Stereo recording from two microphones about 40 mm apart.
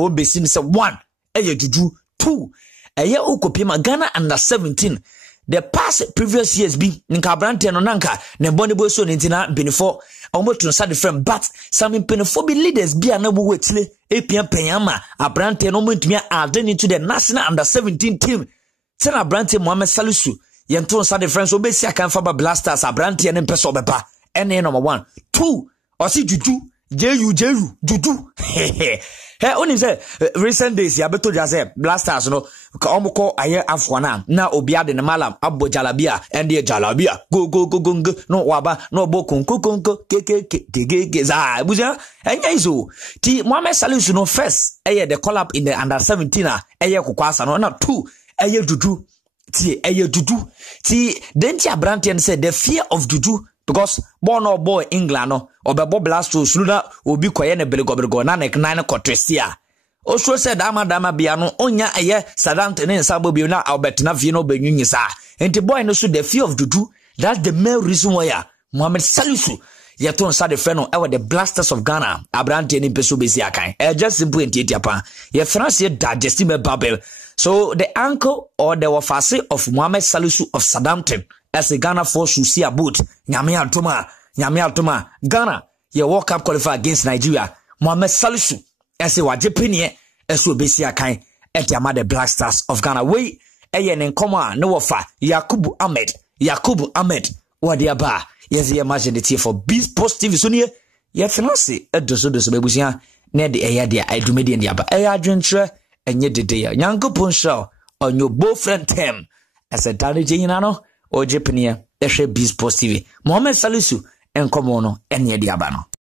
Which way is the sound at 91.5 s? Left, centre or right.
Left.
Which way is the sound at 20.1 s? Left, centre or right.
Centre.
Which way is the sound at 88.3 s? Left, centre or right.
Centre.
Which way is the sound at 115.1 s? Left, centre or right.
Right.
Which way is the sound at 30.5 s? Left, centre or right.
Right.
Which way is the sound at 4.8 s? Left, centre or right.
Centre.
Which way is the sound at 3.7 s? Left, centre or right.
Centre.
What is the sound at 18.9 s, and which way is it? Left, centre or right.
Speech, centre.